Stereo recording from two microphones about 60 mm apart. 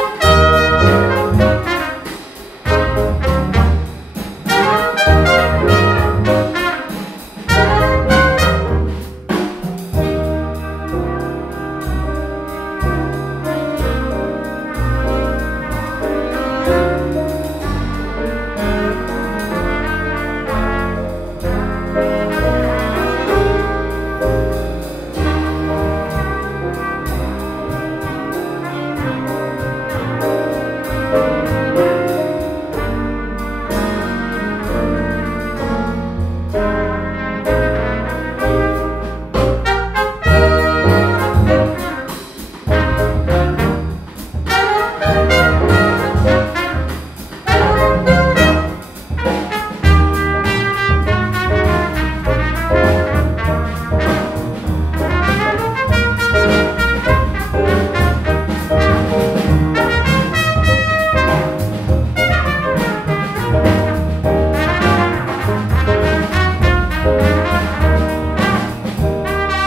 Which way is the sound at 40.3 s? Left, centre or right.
Centre.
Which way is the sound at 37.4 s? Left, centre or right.
Centre.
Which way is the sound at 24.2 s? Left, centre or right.
Centre.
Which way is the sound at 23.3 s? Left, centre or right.
Centre.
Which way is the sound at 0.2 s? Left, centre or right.
Centre.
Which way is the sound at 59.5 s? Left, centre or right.
Centre.